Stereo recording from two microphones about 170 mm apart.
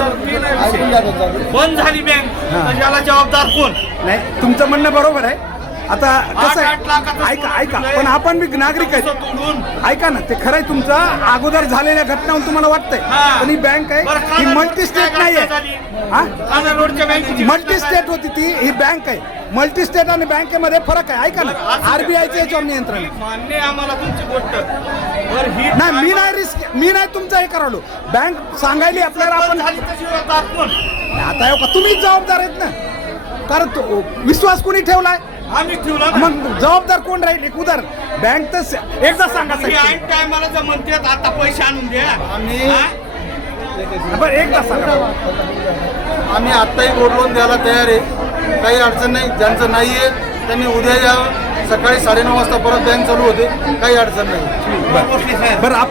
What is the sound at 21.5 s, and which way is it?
Speech, 5° left (ahead or behind).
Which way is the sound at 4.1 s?
15° left (ahead or behind).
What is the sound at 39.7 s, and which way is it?
A man's voice, 35° left (ahead or behind).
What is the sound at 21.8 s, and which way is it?
A man's voice, 30° left (ahead or behind).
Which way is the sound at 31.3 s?
25° left (ahead or behind).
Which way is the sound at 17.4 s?
20° left (ahead or behind).